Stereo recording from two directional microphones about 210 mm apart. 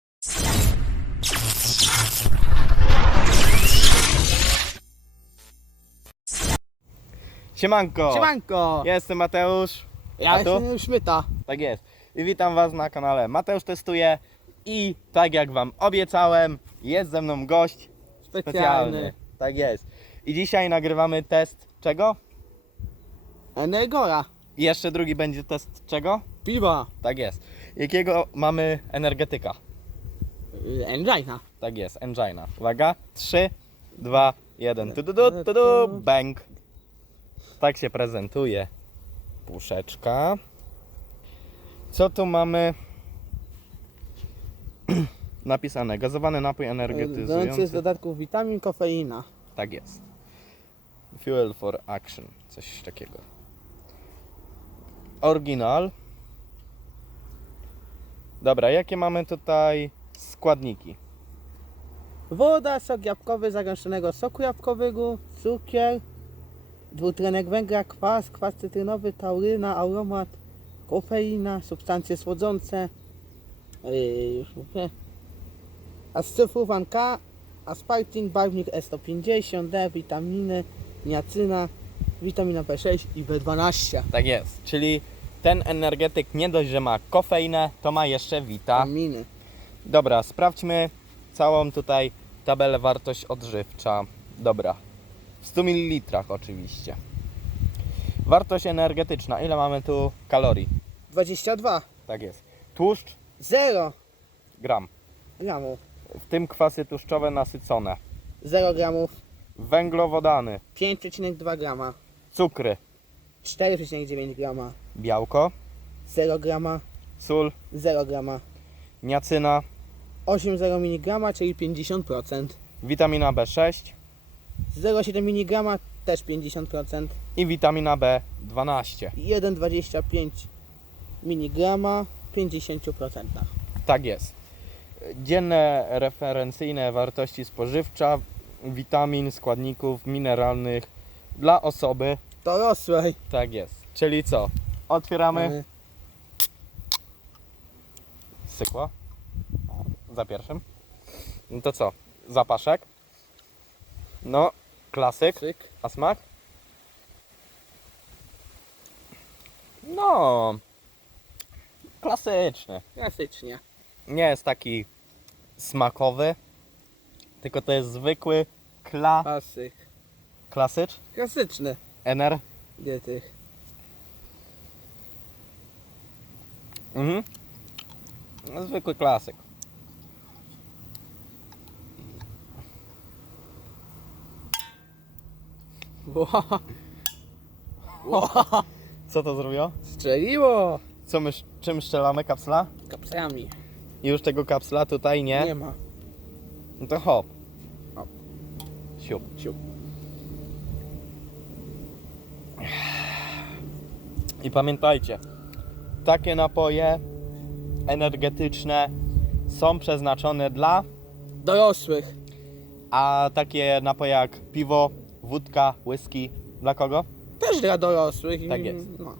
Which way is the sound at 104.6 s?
5° right (ahead or behind).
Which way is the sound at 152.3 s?
5° right (ahead or behind).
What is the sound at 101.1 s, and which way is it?
Speech, 30° right (ahead or behind).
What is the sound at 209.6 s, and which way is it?
Speech, 25° left (ahead or behind).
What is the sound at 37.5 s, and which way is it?
Speech, 10° left (ahead or behind).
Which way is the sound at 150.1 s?
5° right (ahead or behind).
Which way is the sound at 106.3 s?
10° right (ahead or behind).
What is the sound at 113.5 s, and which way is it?
Speech, 30° right (ahead or behind).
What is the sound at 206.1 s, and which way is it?
Speech, 20° left (ahead or behind).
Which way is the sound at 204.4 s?
25° left (ahead or behind).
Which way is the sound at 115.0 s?
10° right (ahead or behind).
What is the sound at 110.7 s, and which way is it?
Speech, 30° right (ahead or behind).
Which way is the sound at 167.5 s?
20° left (ahead or behind).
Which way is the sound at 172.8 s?
25° right (ahead or behind).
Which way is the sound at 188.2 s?
20° right (ahead or behind).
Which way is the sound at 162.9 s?
25° right (ahead or behind).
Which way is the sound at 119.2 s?
10° right (ahead or behind).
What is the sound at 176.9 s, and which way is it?
Speech, 5° left (ahead or behind).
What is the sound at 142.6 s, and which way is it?
Speech, 30° right (ahead or behind).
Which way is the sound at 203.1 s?
25° right (ahead or behind).